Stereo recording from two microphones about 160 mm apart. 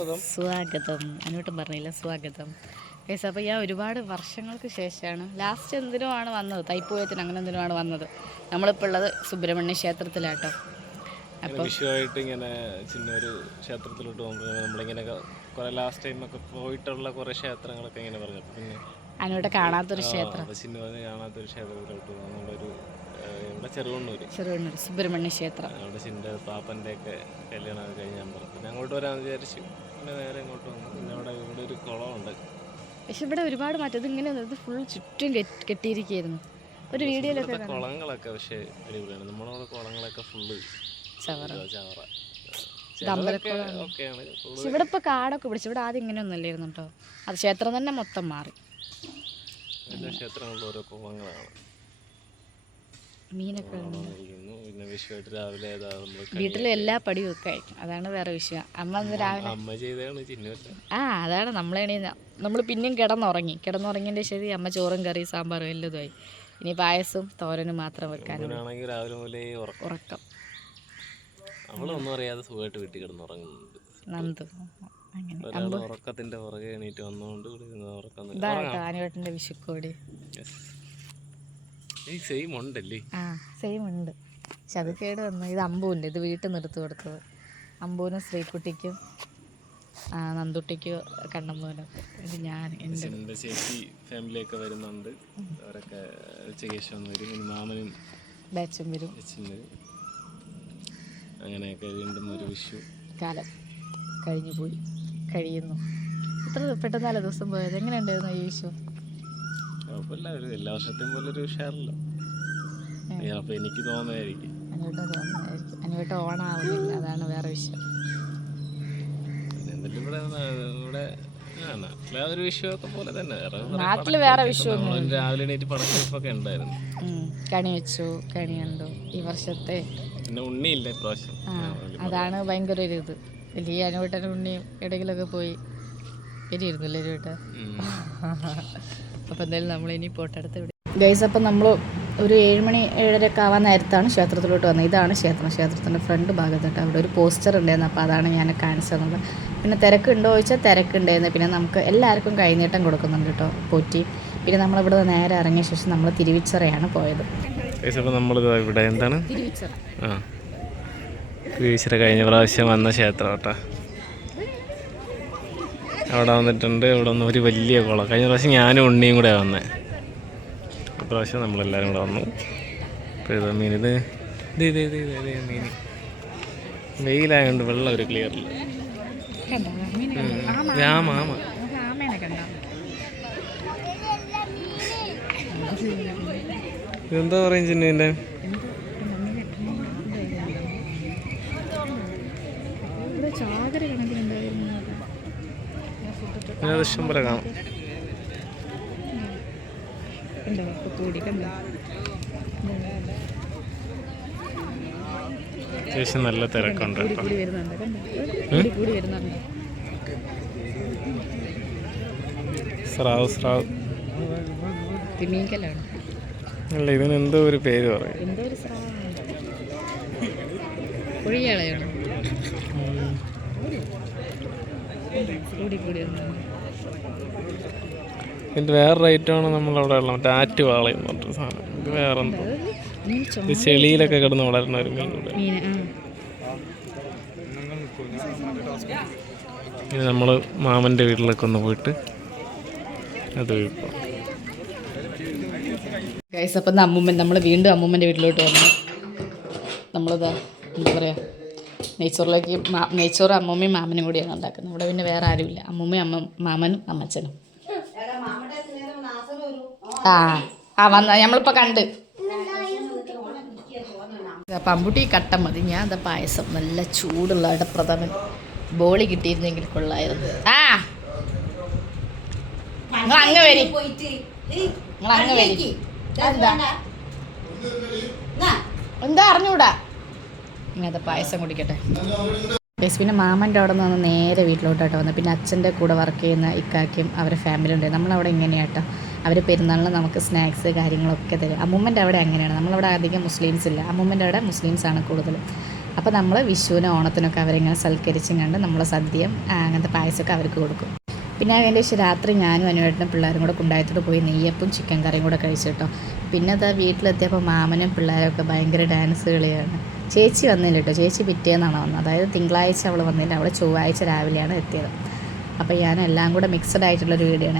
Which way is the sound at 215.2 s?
90° left.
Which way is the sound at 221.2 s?
90° left.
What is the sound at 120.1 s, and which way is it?
Speech, 25° left (ahead or behind).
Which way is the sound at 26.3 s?
10° left (ahead or behind).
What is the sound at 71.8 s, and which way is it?
Speech, 10° left (ahead or behind).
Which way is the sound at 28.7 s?
10° left (ahead or behind).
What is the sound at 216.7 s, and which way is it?
A man's voice, 10° left (ahead or behind).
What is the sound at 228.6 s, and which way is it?
Speech, 15° left (ahead or behind).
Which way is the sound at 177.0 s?
20° left (ahead or behind).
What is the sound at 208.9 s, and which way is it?
Speech, 90° left.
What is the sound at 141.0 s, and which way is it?
Speech, 20° right (ahead or behind).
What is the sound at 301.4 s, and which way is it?
Speech, 20° right (ahead or behind).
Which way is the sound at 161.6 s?
15° left (ahead or behind).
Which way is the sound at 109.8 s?
15° left (ahead or behind).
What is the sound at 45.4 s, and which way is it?
Speech, 5° right (ahead or behind).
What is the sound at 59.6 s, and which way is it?
Speech, 15° left (ahead or behind).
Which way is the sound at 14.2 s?
5° left (ahead or behind).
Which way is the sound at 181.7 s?
85° left.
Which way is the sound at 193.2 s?
60° left (ahead or behind).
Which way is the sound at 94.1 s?
45° left (ahead or behind).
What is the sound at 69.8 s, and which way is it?
Speech, 15° right (ahead or behind).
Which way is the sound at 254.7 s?
30° left (ahead or behind).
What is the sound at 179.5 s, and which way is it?
Speech, 40° left (ahead or behind).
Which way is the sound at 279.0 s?
20° left (ahead or behind).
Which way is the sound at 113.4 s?
15° left (ahead or behind).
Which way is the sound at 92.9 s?
55° left (ahead or behind).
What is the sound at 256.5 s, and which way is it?
Speech, 50° left (ahead or behind).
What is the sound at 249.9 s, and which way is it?
Speech, 35° left (ahead or behind).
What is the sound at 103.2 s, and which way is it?
Speech, 20° right (ahead or behind).